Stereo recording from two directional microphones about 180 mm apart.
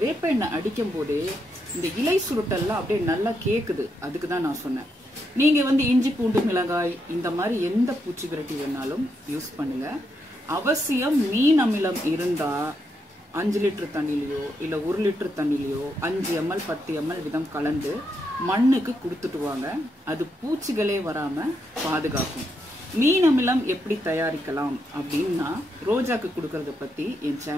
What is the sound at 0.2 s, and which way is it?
Speech, 15° right (ahead or behind).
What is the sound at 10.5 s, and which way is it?
Speech, 15° right (ahead or behind).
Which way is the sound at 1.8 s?
15° right (ahead or behind).